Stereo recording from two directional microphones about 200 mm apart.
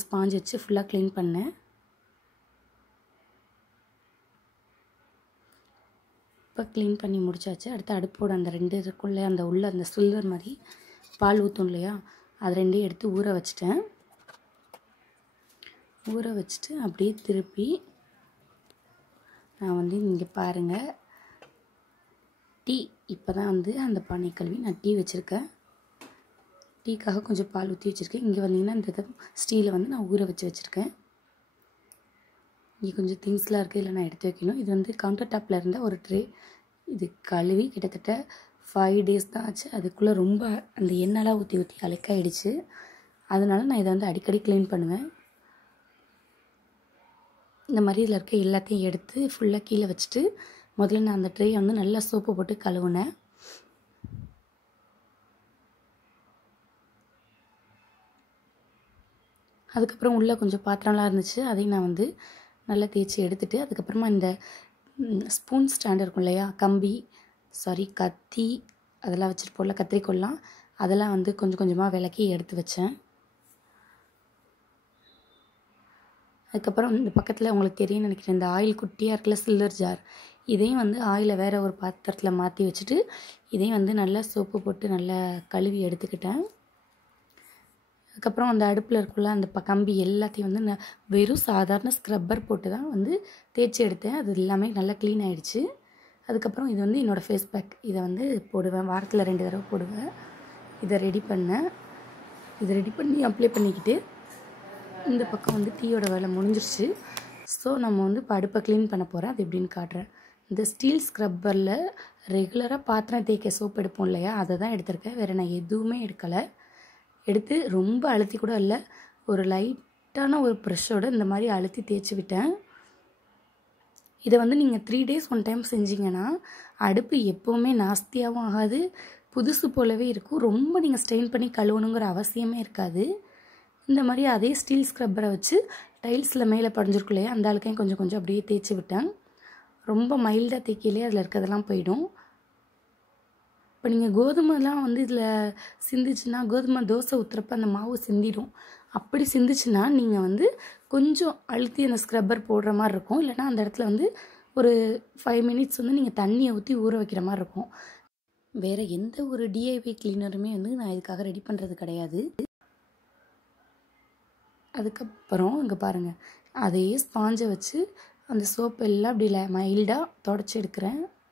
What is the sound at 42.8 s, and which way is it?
A woman's voice, 15° left (ahead or behind).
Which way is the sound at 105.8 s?
15° left (ahead or behind).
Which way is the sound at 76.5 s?
20° left (ahead or behind).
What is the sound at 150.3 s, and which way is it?
A woman's voice, 10° left (ahead or behind).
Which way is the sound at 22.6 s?
20° left (ahead or behind).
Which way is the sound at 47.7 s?
20° left (ahead or behind).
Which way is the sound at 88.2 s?
15° left (ahead or behind).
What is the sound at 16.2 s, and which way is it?
A woman's voice, 15° left (ahead or behind).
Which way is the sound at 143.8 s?
15° left (ahead or behind).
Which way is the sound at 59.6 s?
20° left (ahead or behind).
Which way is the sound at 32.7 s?
20° left (ahead or behind).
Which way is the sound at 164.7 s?
15° left (ahead or behind).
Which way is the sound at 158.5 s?
20° left (ahead or behind).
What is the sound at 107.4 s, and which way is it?
A woman's voice, 10° left (ahead or behind).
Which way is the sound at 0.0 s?
15° left (ahead or behind).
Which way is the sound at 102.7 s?
10° left (ahead or behind).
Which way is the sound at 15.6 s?
15° left (ahead or behind).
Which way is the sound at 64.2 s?
20° left (ahead or behind).